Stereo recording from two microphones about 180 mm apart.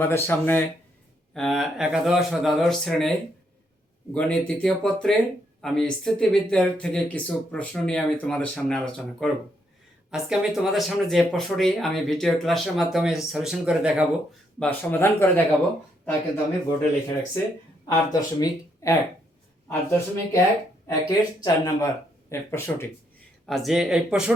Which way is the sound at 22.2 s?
15° left (ahead or behind).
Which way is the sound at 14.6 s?
10° left (ahead or behind).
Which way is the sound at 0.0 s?
10° left (ahead or behind).